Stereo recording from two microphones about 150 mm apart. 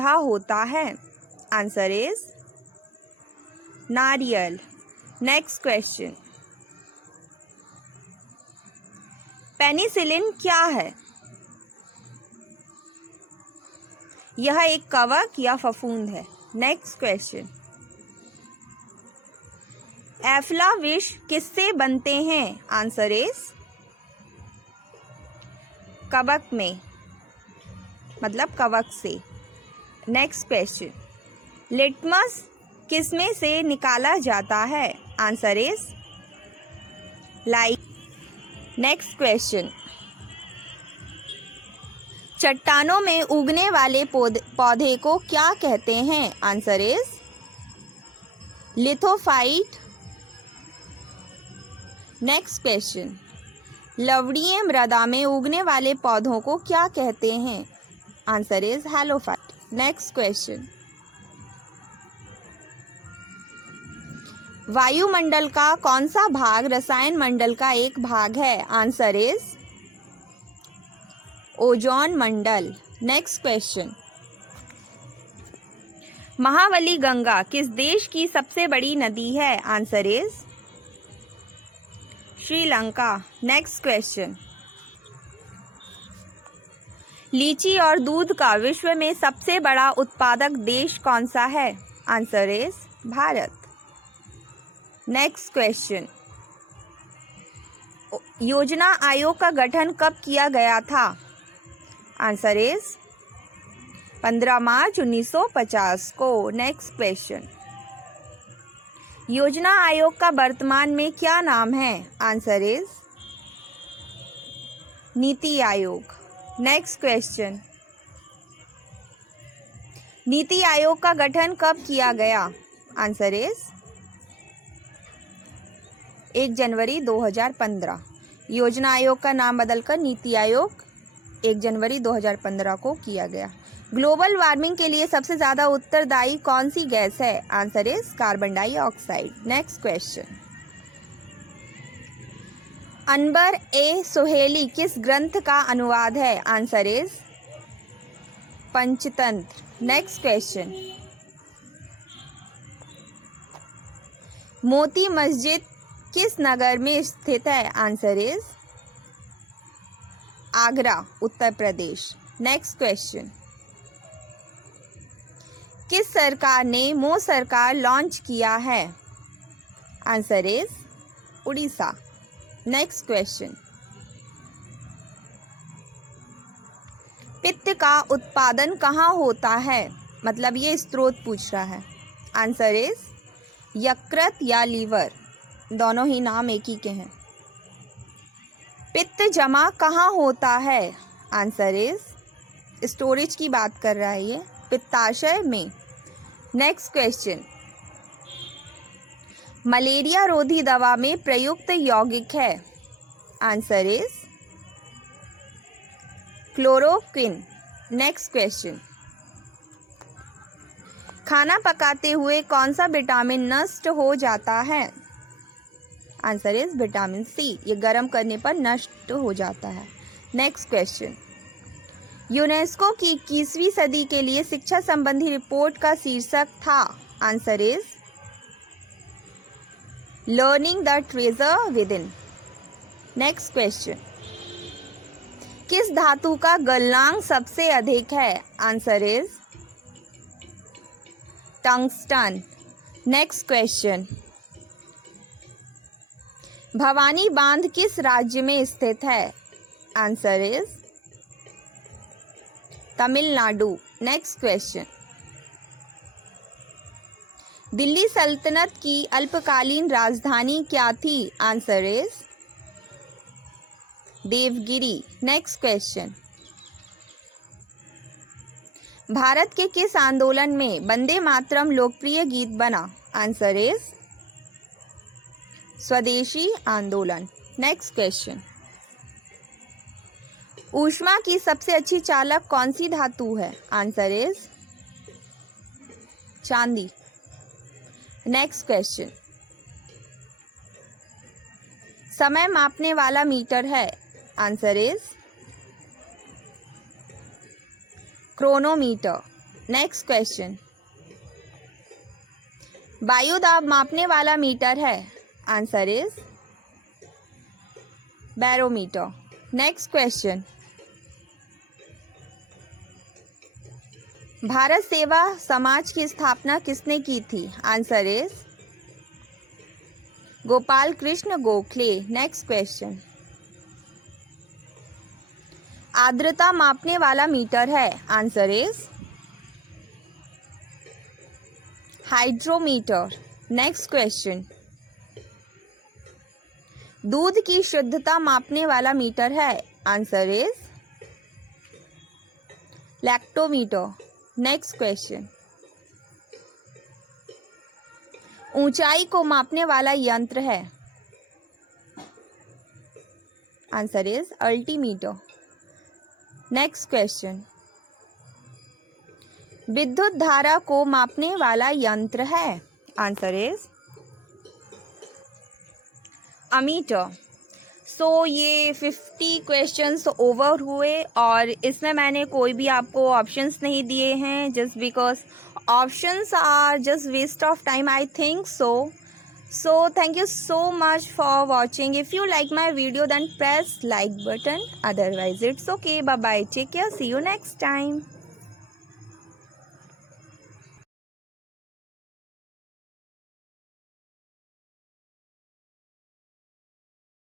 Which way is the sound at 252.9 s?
25° right (ahead or behind).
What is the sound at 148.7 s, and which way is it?
A woman's voice, 25° right (ahead or behind).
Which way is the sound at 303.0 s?
25° right (ahead or behind).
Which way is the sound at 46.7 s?
25° right (ahead or behind).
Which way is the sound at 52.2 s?
30° right (ahead or behind).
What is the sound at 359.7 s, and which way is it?
A woman's voice, 25° right (ahead or behind).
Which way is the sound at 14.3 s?
15° right (ahead or behind).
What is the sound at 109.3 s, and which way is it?
A woman's voice, 15° right (ahead or behind).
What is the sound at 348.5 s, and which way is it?
Speech, 20° right (ahead or behind).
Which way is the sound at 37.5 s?
15° right (ahead or behind).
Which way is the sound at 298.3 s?
25° right (ahead or behind).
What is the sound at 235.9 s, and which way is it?
A woman's voice, 25° right (ahead or behind).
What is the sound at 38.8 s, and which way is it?
A woman's voice, 10° right (ahead or behind).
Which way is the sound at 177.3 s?
20° right (ahead or behind).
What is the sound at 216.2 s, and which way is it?
A woman's voice, 25° right (ahead or behind).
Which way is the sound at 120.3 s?
20° right (ahead or behind).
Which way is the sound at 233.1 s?
25° right (ahead or behind).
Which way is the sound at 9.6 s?
15° right (ahead or behind).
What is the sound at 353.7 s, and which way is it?
A woman's voice, 30° right (ahead or behind).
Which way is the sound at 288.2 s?
25° right (ahead or behind).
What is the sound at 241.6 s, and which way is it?
A woman's voice, 20° right (ahead or behind).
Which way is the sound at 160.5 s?
25° right (ahead or behind).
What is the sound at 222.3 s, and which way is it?
A woman's voice, 20° right (ahead or behind).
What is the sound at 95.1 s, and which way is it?
A woman's voice, 20° right (ahead or behind).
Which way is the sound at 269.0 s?
25° right (ahead or behind).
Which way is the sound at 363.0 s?
10° right (ahead or behind).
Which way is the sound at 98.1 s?
15° right (ahead or behind).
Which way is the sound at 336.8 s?
20° right (ahead or behind).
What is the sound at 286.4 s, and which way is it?
A woman's voice, 25° right (ahead or behind).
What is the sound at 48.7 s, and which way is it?
Speech, 25° right (ahead or behind).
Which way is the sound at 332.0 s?
30° right (ahead or behind).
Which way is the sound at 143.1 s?
25° right (ahead or behind).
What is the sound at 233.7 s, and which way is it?
Music, 25° right (ahead or behind).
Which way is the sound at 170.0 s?
30° right (ahead or behind).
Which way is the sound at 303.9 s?
25° right (ahead or behind).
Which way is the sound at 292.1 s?
25° right (ahead or behind).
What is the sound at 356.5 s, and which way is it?
A woman's voice, 25° right (ahead or behind).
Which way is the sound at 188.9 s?
25° right (ahead or behind).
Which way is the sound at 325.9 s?
30° right (ahead or behind).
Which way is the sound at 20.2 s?
15° right (ahead or behind).